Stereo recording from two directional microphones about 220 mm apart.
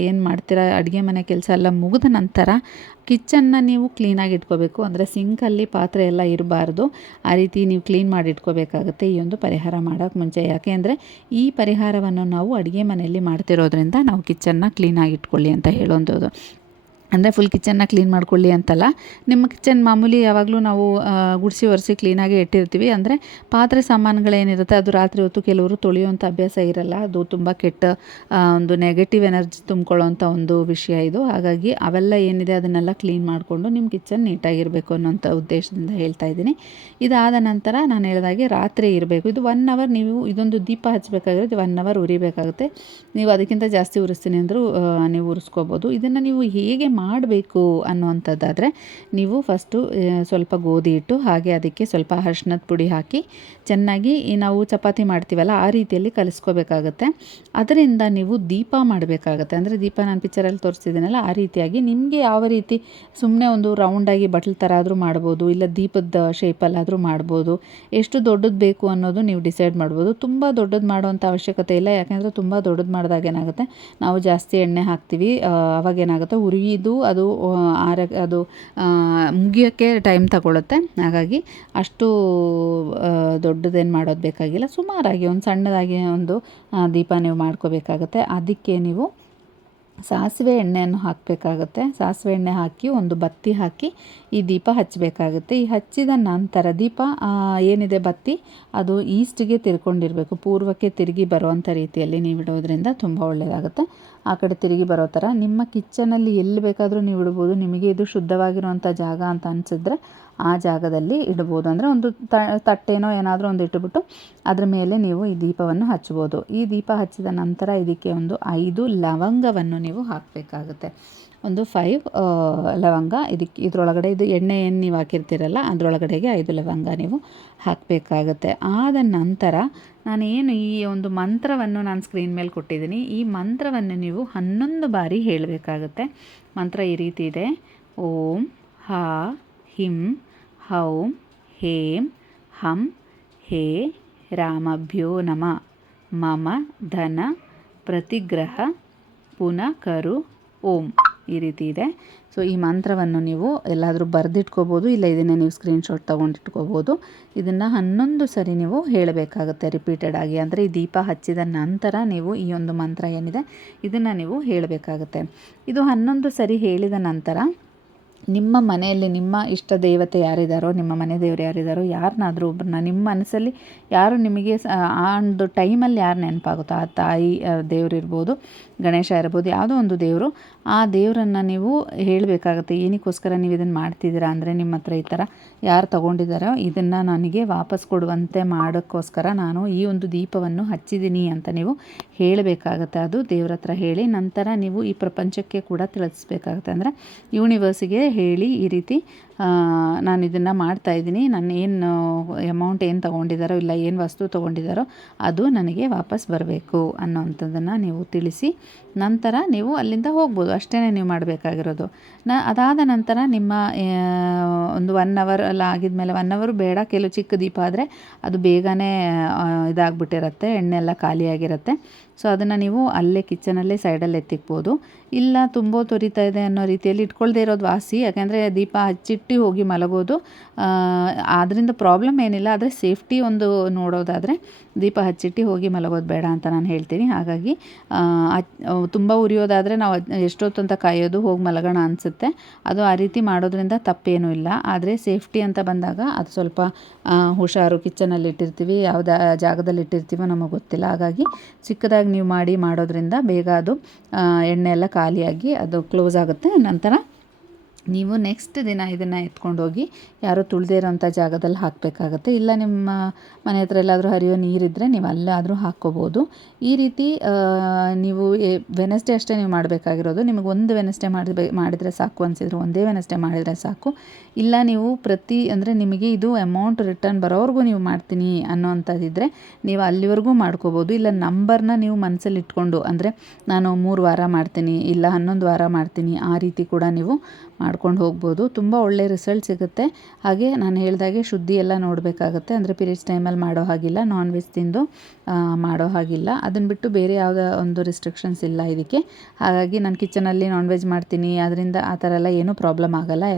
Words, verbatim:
ಏನು ಮಾಡ್ತೀರಾ ಅಡುಗೆ ಮನೆ ಕೆಲಸ ಎಲ್ಲ ಮುಗಿದ ನಂತರ ಕಿಚನ್ನ ನೀವು ಕ್ಲೀನಾಗಿ ಇಟ್ಕೋಬೇಕು. ಅಂದರೆ ಸಿಂಕಲ್ಲಿ ಪಾತ್ರೆ ಎಲ್ಲ ಇರಬಾರ್ದು, ಆ ರೀತಿ ನೀವು ಕ್ಲೀನ್ ಮಾಡಿ ಇಟ್ಕೋಬೇಕಾಗುತ್ತೆ ಈ ಒಂದು ಪರಿಹಾರ ಮಾಡೋಕ್ಕೆ ಮುಂಚೆ. ಯಾಕೆ ಅಂದರೆ ಈ ಪರಿಹಾರವನ್ನು ನಾವು ಅಡುಗೆ ಮನೆಯಲ್ಲಿ ಮಾಡ್ತಿರೋದ್ರಿಂದ ನಾವು ಕಿಚನ್ನ ಕ್ಲೀನಾಗಿ ಇಟ್ಕೊಳ್ಳಿ ಅಂತ ಹೇಳೋಂಥದ್ದು. ಅಂದರೆ ಫುಲ್ ಕಿಚನ್ನ ಕ್ಲೀನ್ ಮಾಡ್ಕೊಳ್ಳಿ ಅಂತಲ್ಲ, ನಿಮ್ಮ ಕಿಚನ್ ಮಾಮೂಲಿ ಯಾವಾಗಲೂ ನಾವು ಗುಡಿಸಿ ಒರೆಸಿ ಕ್ಲೀನಾಗಿ ಇಟ್ಟಿರ್ತೀವಿ. ಅಂದರೆ ಪಾತ್ರೆ ಸಾಮಾನುಗಳೇನಿರುತ್ತೆ ಅದು ರಾತ್ರಿ ಹೊತ್ತು ಕೆಲವರು ತೊಳೆಯುವಂಥ ಅಭ್ಯಾಸ ಇರಲ್ಲ, ಅದು ತುಂಬ ಕೆಟ್ಟ ಒಂದು ನೆಗೆಟಿವ್ ಎನರ್ಜಿ ತುಂಬ್ಕೊಳ್ಳೋವಂಥ ಒಂದು ವಿಷಯ ಇದು. ಹಾಗಾಗಿ ಅವೆಲ್ಲ ಏನಿದೆ ಅದನ್ನೆಲ್ಲ ಕ್ಲೀನ್ ಮಾಡಿಕೊಂಡು ನಿಮ್ಮ ಕಿಚನ್ ನೀಟಾಗಿರಬೇಕು ಅನ್ನೋಂಥ ಉದ್ದೇಶದಿಂದ ಹೇಳ್ತಾ ಇದ್ದೀನಿ. ಇದಾದ ನಂತರ ನಾನು ಹೇಳಿದಾಗೆ ರಾತ್ರಿ ಇರಬೇಕು. ಇದು ಒನ್ ಅವರ್ ನೀವು ಇದೊಂದು ದೀಪ ಹಚ್ಚಬೇಕಾಗಿರೋದು ಒನ್ ಅವರ್ ಉರಿಬೇಕಾಗುತ್ತೆ. ನೀವು ಅದಕ್ಕಿಂತ ಜಾಸ್ತಿ ಉರಿಸ್ತೀನಿ ಅಂದರೂ ನೀವು ಉರಿಸ್ಕೋಬೋದು. ಇದನ್ನು ನೀವು ಹೇಗೆ ಮಾಡಬೇಕು ಅನ್ನುವಂಥದ್ದಾದರೆ ನೀವು ಫಸ್ಟು ಸ್ವಲ್ಪ ಗೋಧಿ ಹಿಟ್ಟು ಹಾಗೆ ಅದಕ್ಕೆ ಸ್ವಲ್ಪ ಅರಿಶಿನದ ಪುಡಿ ಹಾಕಿ ಚೆನ್ನಾಗಿ ನಾವು ಚಪಾತಿ ಮಾಡ್ತೀವಲ್ಲ ಆ ರೀತಿಯಲ್ಲಿ ಕಲಿಸ್ಕೋಬೇಕಾಗತ್ತೆ. ಅದರಿಂದ ನೀವು ದೀಪ ಮಾಡಬೇಕಾಗತ್ತೆ. ಅಂದರೆ ದೀಪ ನಾನು ಪಿಕ್ಚರಲ್ಲಿ ತೋರಿಸ್ತಿದ್ದೀನಲ್ಲ ಆ ರೀತಿಯಾಗಿ ನಿಮಗೆ ಯಾವ ರೀತಿ ಸುಮ್ಮನೆ ಒಂದು ರೌಂಡಾಗಿ ಬಟ್ಲು ಥರ ಆದರೂ ಮಾಡ್ಬೋದು, ಇಲ್ಲ ದೀಪದ ಶೇಪಲ್ಲಾದರೂ ಮಾಡ್ಬೋದು. ಎಷ್ಟು ದೊಡ್ಡದು ಬೇಕು ಅನ್ನೋದು ನೀವು ಡಿಸೈಡ್ ಮಾಡ್ಬೋದು. ತುಂಬ ದೊಡ್ಡದು ಮಾಡೋವಂಥ ಅವಶ್ಯಕತೆ ಇಲ್ಲ, ಯಾಕೆಂದರೆ ತುಂಬ ದೊಡ್ಡದು ಮಾಡಿದಾಗ ಏನಾಗುತ್ತೆ ನಾವು ಜಾಸ್ತಿ ಎಣ್ಣೆ ಹಾಕ್ತೀವಿ, ಅವಾಗೇನಾಗುತ್ತೆ ಉರಿದು ಅದು ಆರ ಅದು ಮುಗಿಯೋಕ್ಕೆ ಟೈಮ್ ತಗೊಳುತ್ತೆ. ಹಾಗಾಗಿ ಅಷ್ಟು ದೊಡ್ಡದೇನು ಮಾಡೋದು ಬೇಕಾಗಿಲ್ಲ, ಸುಮಾರಾಗಿ ಒಂದು ಸಣ್ಣದಾಗಿ ಒಂದು ದೀಪ ನೀವು ಮಾಡ್ಕೋಬೇಕಾಗತ್ತೆ. ಅದಕ್ಕೆ ನೀವು ಸಾಸಿವೆ ಎಣ್ಣೆಯನ್ನು ಹಾಕಬೇಕಾಗುತ್ತೆ. ಸಾಸಿವೆ ಎಣ್ಣೆ ಹಾಕಿ ಒಂದು ಬತ್ತಿ ಹಾಕಿ ಈ ದೀಪ ಹಚ್ಚಬೇಕಾಗುತ್ತೆ. ಈ ಹಚ್ಚಿದ ನಂತರ ದೀಪ ಏನಿದೆ ಬತ್ತಿ ಅದು ಈಸ್ಟಿಗೆ ತಿರ್ಕೊಂಡಿರಬೇಕು, ಪೂರ್ವಕ್ಕೆ ತಿರುಗಿ ಬರುವಂಥ ರೀತಿಯಲ್ಲಿ ನೀವು ಇಡೋದ್ರಿಂದ ತುಂಬ ಒಳ್ಳೆಯದಾಗುತ್ತೆ. ಆ ಕಡೆ ತಿರುಗಿ ಬರೋ ಥರ ನಿಮ್ಮ ಕಿಚನಲ್ಲಿ ಎಲ್ಲಿ ಬೇಕಾದರೂ ನೀವು ಇಡ್ಬೋದು. ನಿಮಗೆ ಇದು ಶುದ್ಧವಾಗಿರುವಂಥ ಜಾಗ ಅಂತ ಅನಿಸಿದ್ರೆ ಆ ಜಾಗದಲ್ಲಿ ಇಡ್ಬೋದು. ಅಂದರೆ ಒಂದು ತಟ್ಟೆನೋ ಏನಾದರೂ ಒಂದು ಇಟ್ಬಿಟ್ಟು ಅದ್ರ ಮೇಲೆ ನೀವು ಈ ದೀಪವನ್ನು ಹಚ್ಬೋದು. ಈ ದೀಪ ಹಚ್ಚಿದ ನಂತರ ಇದಕ್ಕೆ ಒಂದು ಐದು ಲವಂಗವನ್ನು ನೀವು ಹಾಕಬೇಕಾಗುತ್ತೆ. ಒಂದು ಫೈವ್ ಲವಂಗ ಇದಕ್ಕೆ ಇದರೊಳಗಡೆ ಇದು ಎಣ್ಣೆ ಏನು ನೀವು ಹಾಕಿರ್ತೀರಲ್ಲ ಅದರೊಳಗಡೆಗೆ ಐದು ಲವಂಗ ನೀವು ಹಾಕಬೇಕಾಗತ್ತೆ. ಆದ ನಂತರ ನಾನೇನು ಈ ಒಂದು ಮಂತ್ರವನ್ನು ನಾನು ಸ್ಕ್ರೀನ್ ಮೇಲೆ ಕೊಟ್ಟಿದ್ದೀನಿ, ಈ ಮಂತ್ರವನ್ನು ನೀವು ಹನ್ನೊಂದು ಬಾರಿ ಹೇಳಬೇಕಾಗುತ್ತೆ. ಮಂತ್ರ ಈ ರೀತಿ ಇದೆ: ಓಂ ಹಾ ಹಿಂ ಹೌಂ ಹೇಂ ಹಂ ಹೇ ರಾಮಭ್ಯೋ ನಮಃ ಮಮ ಧನ ಪ್ರತಿಗ್ರಹ ಪುನಃ ಕರು ಓಂ. ಈ ರೀತಿ ಇದೆ. ಸೊ ಈ ಮಂತ್ರವನ್ನು ನೀವು ಎಲ್ಲಾದರೂ ಬರೆದಿಟ್ಕೋಬೋದು, ಇಲ್ಲ ಇದನ್ನೇ ನೀವು ಸ್ಕ್ರೀನ್ಶಾಟ್ ತೊಗೊಂಡಿಟ್ಕೋಬೋದು. ಇದನ್ನು ಹನ್ನೊಂದು ಸರಿ ನೀವು ಹೇಳಬೇಕಾಗುತ್ತೆ ರಿಪೀಟೆಡ್ ಆಗಿ. ಅಂದರೆ ಈ ದೀಪ ಹಚ್ಚಿದ ನಂತರ ನೀವು ಈ ಒಂದು ಮಂತ್ರ ಏನಿದೆ ಇದನ್ನು ನೀವು ಹೇಳಬೇಕಾಗುತ್ತೆ. ಇದು ಹನ್ನೊಂದು ಸರಿ ಹೇಳಿದ ನಂತರ ನಿಮ್ಮ ಮನೆಯಲ್ಲಿ ನಿಮ್ಮ ಇಷ್ಟ ದೇವತೆ ಯಾರಿದ್ದಾರೋ, ನಿಮ್ಮ ಮನೆ ದೇವರು ಯಾರಿದ್ದಾರೋ, ಯಾರನ್ನಾದರೂ ಒಬ್ಬರನ್ನ ನಿಮ್ಮ ಮನಸ್ಸಲ್ಲಿ ಯಾರು ನಿಮಗೆ ಆ ಒಂದು ಟೈಮಲ್ಲಿ ಯಾರು ನೆನಪಾಗುತ್ತೋ, ಆ ತಾಯಿ ದೇವರಿರ್ಬೋದು, ಗಣೇಶ ಇರ್ಬೋದು, ಯಾವುದೋ ಒಂದು ದೇವರು, ಆ ದೇವರನ್ನು ನೀವು ಹೇಳಬೇಕಾಗತ್ತೆ. ಏನಕ್ಕೋಸ್ಕರ ನೀವು ಇದನ್ನು ಮಾಡ್ತಿದ್ದೀರಾ ಅಂದರೆ, ನಿಮ್ಮ ಹತ್ರ ಈ ಥರ ಯಾರು ತೊಗೊಂಡಿದ್ದಾರೋ ಇದನ್ನು ನನಗೆ ವಾಪಸ್ ಕೊಡುವಂತೆ ಮಾಡೋಕ್ಕೋಸ್ಕರ ನಾನು ಈ ಒಂದು ದೀಪವನ್ನು ಹಚ್ಚಿದ್ದೀನಿ ಅಂತ ನೀವು ಹೇಳಬೇಕಾಗತ್ತೆ. ಅದು ದೇವ್ರ ಹತ್ರ ಹೇಳಿ ನಂತರ ನೀವು ಈ ಪ್ರಪಂಚಕ್ಕೆ ಕೂಡ ತಿಳಿಸ್ಬೇಕಾಗತ್ತೆ. ಅಂದರೆ ಯೂನಿವರ್ಸಿಗೆ ಹೇಳಿ ಈ ರೀತಿ ನಾನು ಇದನ್ನು ಮಾಡ್ತಾಯಿದ್ದೀನಿ, ನಾನು ಏನು ಅಮೌಂಟ್ ಏನು ತೊಗೊಂಡಿದ್ದಾರೋ ಇಲ್ಲ ಏನು ವಸ್ತು ತೊಗೊಂಡಿದ್ದಾರೋ ಅದು ನನಗೆ ವಾಪಸ್ ಬರಬೇಕು ಅನ್ನೋವಂಥದ್ದನ್ನು ನೀವು ತಿಳಿಸಿ ನಂತರ ನೀವು ಅಲ್ಲಿಂದ ಹೋಗ್ಬೋದು. ಅಷ್ಟೇ ನೀವು ಮಾಡಬೇಕಾಗಿರೋದು. ನ ಅದಾದ ನಂತರ ನಿಮ್ಮ ಒಂದು ಒನ್ ಅವರ್ ಎಲ್ಲ ಆಗಿದ್ಮೇಲೆ, ಒನ್ ಅವರು ಬೇಡ, ಕೆಲವು ಚಿಕ್ಕ ದೀಪ ಆದರೆ ಅದು ಬೇಗನೆ ಇದಾಗ್ಬಿಟ್ಟಿರುತ್ತೆ, ಎಣ್ಣೆ ಎಲ್ಲ ಖಾಲಿಯಾಗಿರುತ್ತೆ. ಸೊ ಅದನ್ನು ನೀವು ಅಲ್ಲೇ ಕಿಚನಲ್ಲೇ ಸೈಡಲ್ಲಿ ಎತ್ತಿಕ್ಬೋದು. ಇಲ್ಲ ತುಂಬ ತೊರಿತಾ ಇದೆ ಅನ್ನೋ ರೀತಿಯಲ್ಲಿ ಇಟ್ಕೊಳ್ದೇ ಇರೋದು ವಾಸಿ. ಯಾಕೆಂದರೆ ದೀಪ ಹಚ್ಚಿಟ್ಟು ಹೋಗಿ ಮಲಗೋದು ಅದರಿಂದ ಪ್ರಾಬ್ಲಮ್ ಏನಿಲ್ಲ, ಆದರೆ ಸೇಫ್ಟಿ ಒಂದು ನೋಡೋದಾದರೆ ದೀಪ ಹಚ್ಚಿಟ್ಟು ಹೋಗಿ ಮಲಗೋದು ಬೇಡ ಅಂತ ನಾನು ಹೇಳ್ತೀನಿ. ಹಾಗಾಗಿ ತುಂಬ ಉರಿಯೋದಾದರೆ ನಾವು ಎಷ್ಟೊತ್ತು ಅಂತ ಕಾಯೋದು, ಹೋಗಿ ಮಲಗೋಣ ಅನಿಸುತ್ತೆ. ಅದು ಆ ರೀತಿ ಮಾಡೋದ್ರಿಂದ ತಪ್ಪೇನೂ ಇಲ್ಲ. ಆದರೆ ಸೇಫ್ಟಿ ಅಂತ ಬಂದಾಗ ಅದು ಸ್ವಲ್ಪ ಹುಷಾರು. ಕಿಚನಲ್ಲಿ ಇಟ್ಟಿರ್ತೀವಿ, ಯಾವುದೇ ಜಾಗದಲ್ಲಿ ಇಟ್ಟಿರ್ತೀವೋ ನಮಗೆ ಗೊತ್ತಿಲ್ಲ. ಹಾಗಾಗಿ ಚಿಕ್ಕದಾಗಿ ನೀವು ಮಾಡಿ ಮಾಡೋದ್ರಿಂದ ಬೇಗ ಅದು ಎಣ್ಣೆ ಎಲ್ಲ ಖಾಲಿಯಾಗಿ ಅದು ಕ್ಲೋಸ್ ಆಗುತ್ತೆ. ನಂತರ ನೀವು ನೆಕ್ಸ್ಟ್ ದಿನ ಇದನ್ನು ಎತ್ಕೊಂಡೋಗಿ ಯಾರು ತುಳಿದೇ ಇರೋಂಥ ಜಾಗದಲ್ಲಿ ಹಾಕಬೇಕಾಗತ್ತೆ. ಇಲ್ಲ ನಿಮ್ಮ ಮನೆ ಹತ್ರ ಎಲ್ಲಾದರೂ ಹರಿಯೋ ನೀರಿದ್ದರೆ ನೀವು ಅಲ್ಲಾದರೂ ಹಾಕ್ಕೋಬೋದು. ಈ ರೀತಿ ನೀವು ವೆನಸ್ಡೇ ಅಷ್ಟೇ ನೀವು ಮಾಡಬೇಕಾಗಿರೋದು. ನಿಮಗೆ ಒಂದು ವೆನಸ್ಡೇ ಮಾಡಬೇ ಮಾಡಿದರೆ ಸಾಕು ಅನಿಸಿದ್ರು ಒಂದೇ ವೆನಸ್ಡೇ ಮಾಡಿದರೆ ಸಾಕು. ಇಲ್ಲ ನೀವು ಪ್ರತಿ ಅಂದರೆ ನಿಮಗೆ ಇದು ಅಮೌಂಟ್ ರಿಟರ್ನ್ ಬರೋವರೆಗೂ ನೀವು ಮಾಡ್ತೀನಿ ಅನ್ನೋವಂಥದ್ದಿದ್ದರೆ ನೀವು ಅಲ್ಲಿವರೆಗೂ ಮಾಡ್ಕೋಬೋದು. ಇಲ್ಲ ನಂಬರ್ನ ನೀವು ಮನಸ್ಸಲ್ಲಿ ಇಟ್ಕೊಂಡು, ಅಂದರೆ ನಾನು ಮೂರು ವಾರ ಮಾಡ್ತೀನಿ, ಇಲ್ಲ ಹನ್ನೊಂದು ವಾರ ಮಾಡ್ತೀನಿ, ಆ ರೀತಿ ಕೂಡ ನೀವು ಮಾಡ್ಕೊಂಡು ಹೋಗ್ಬೋದು. ತುಂಬ ಒಳ್ಳೆ ರಿಸಲ್ಟ್ ಸಿಗುತ್ತೆ. ಹಾಗೆ ನಾನು ಹೇಳಿದಾಗೆ ಶುದ್ಧಿ ಎಲ್ಲ ನೋಡಬೇಕಾಗತ್ತೆ. ಅಂದರೆ ಪೀರಿಯಡ್ಸ್ ಟೈಮಲ್ಲಿ ಮಾಡೋ ಹಾಗಿಲ್ಲ, ನಾನ್ ವೆಜ್ ತಿಂದು ಮಾಡೋ ಹಾಗಿಲ್ಲ. ಅದನ್ನು ಬಿಟ್ಟು ಬೇರೆ ಯಾವುದೋ ಒಂದು ರಿಸ್ಟ್ರಿಕ್ಷನ್ಸ್ ಇಲ್ಲ ಇದಕ್ಕೆ. ಹಾಗಾಗಿ ನಾನು ಕಿಚನಲ್ಲಿ ನಾನ್ ವೆಜ್ ಮಾಡ್ತೀನಿ, ಅದರಿಂದ ಆ ಥರ ಎಲ್ಲ ಏನೂ ಪ್ರಾಬ್ಲಮ್ ಆಗೋಲ್ಲ.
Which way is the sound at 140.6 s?
5° right (ahead or behind).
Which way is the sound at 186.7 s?
10° right (ahead or behind).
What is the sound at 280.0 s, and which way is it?
Speech, 15° right (ahead or behind).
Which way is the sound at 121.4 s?
25° right (ahead or behind).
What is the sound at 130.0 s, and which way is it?
A woman's voice, 10° right (ahead or behind).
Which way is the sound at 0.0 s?
35° right (ahead or behind).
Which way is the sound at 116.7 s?
10° right (ahead or behind).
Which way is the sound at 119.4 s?
35° right (ahead or behind).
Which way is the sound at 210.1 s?
20° left (ahead or behind).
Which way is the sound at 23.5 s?
40° right (ahead or behind).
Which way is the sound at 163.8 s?
10° right (ahead or behind).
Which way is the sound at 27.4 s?
45° right (ahead or behind).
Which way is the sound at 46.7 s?
30° right (ahead or behind).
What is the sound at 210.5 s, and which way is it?
A woman's voice, 5° right (ahead or behind).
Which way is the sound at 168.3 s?
25° right (ahead or behind).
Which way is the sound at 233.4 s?
Centre (ahead or behind).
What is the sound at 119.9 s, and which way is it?
A woman's voice, 15° right (ahead or behind).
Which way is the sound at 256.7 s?
35° right (ahead or behind).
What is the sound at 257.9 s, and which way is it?
A woman's voice, 15° right (ahead or behind).